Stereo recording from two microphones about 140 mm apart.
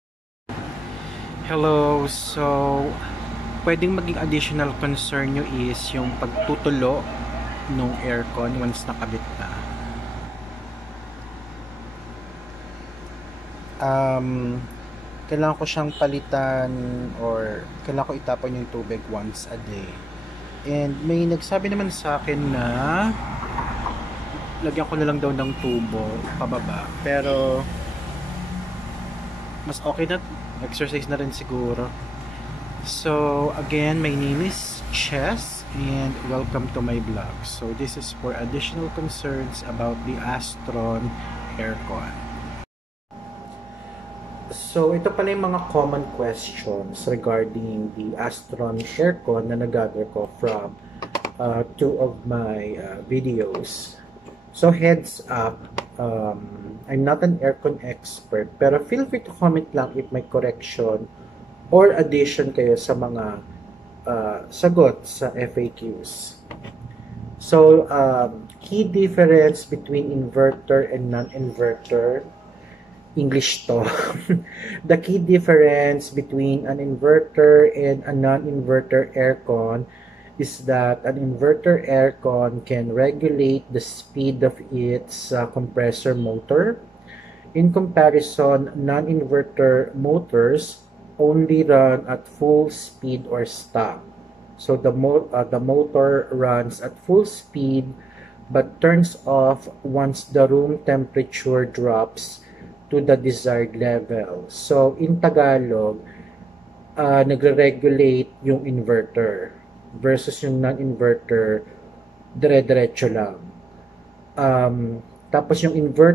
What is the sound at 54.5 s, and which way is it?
Speech, 10° right (ahead or behind).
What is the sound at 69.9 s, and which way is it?
Speech, 10° right (ahead or behind).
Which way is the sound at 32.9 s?
5° left (ahead or behind).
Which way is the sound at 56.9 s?
10° right (ahead or behind).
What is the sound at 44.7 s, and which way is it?
Speech, 10° right (ahead or behind).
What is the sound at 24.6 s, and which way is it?
Speech, centre (ahead or behind).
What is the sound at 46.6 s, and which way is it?
Speech, 10° right (ahead or behind).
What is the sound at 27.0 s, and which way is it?
Speech, centre (ahead or behind).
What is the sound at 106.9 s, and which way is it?
Speech, 5° right (ahead or behind).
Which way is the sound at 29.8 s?
Centre (ahead or behind).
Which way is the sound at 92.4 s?
25° right (ahead or behind).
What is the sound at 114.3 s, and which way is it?
Speech, 5° right (ahead or behind).